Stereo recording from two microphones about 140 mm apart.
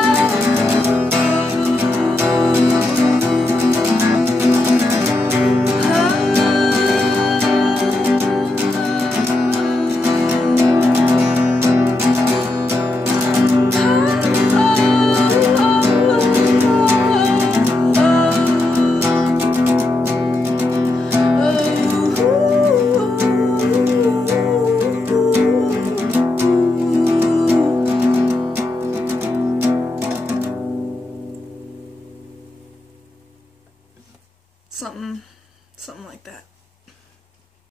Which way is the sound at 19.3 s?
15° right (ahead or behind).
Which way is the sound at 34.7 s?
Centre (ahead or behind).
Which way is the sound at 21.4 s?
5° left (ahead or behind).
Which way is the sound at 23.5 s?
20° right (ahead or behind).